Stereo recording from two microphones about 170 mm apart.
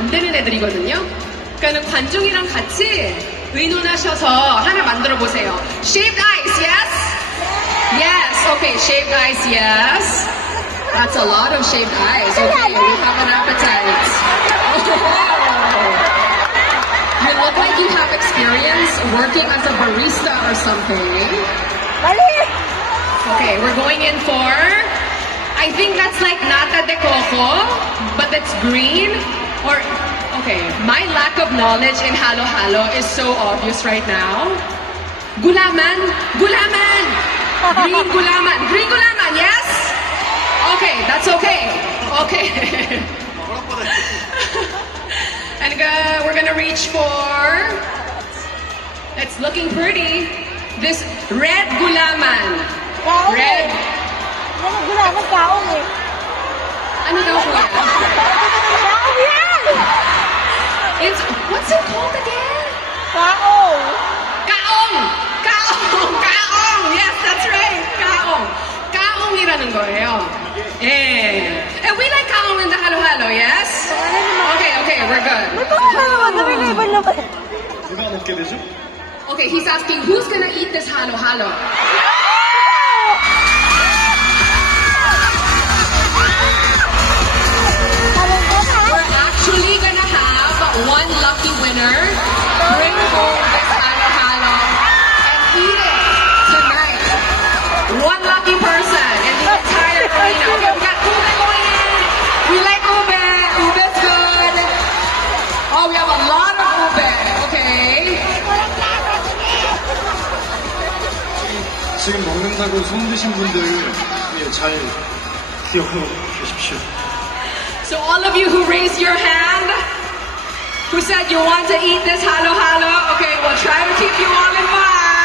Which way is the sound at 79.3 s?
20° left (ahead or behind).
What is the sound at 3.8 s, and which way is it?
Speech, centre (ahead or behind).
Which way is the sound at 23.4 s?
Centre (ahead or behind).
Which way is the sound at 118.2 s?
Centre (ahead or behind).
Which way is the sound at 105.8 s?
20° left (ahead or behind).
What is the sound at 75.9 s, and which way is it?
Speech, 5° right (ahead or behind).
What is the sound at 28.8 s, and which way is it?
Speech, 5° left (ahead or behind).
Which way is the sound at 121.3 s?
Centre (ahead or behind).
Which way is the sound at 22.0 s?
15° left (ahead or behind).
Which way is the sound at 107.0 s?
20° left (ahead or behind).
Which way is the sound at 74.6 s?
Centre (ahead or behind).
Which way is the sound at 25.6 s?
Centre (ahead or behind).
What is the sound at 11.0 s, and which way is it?
Speech, 20° left (ahead or behind).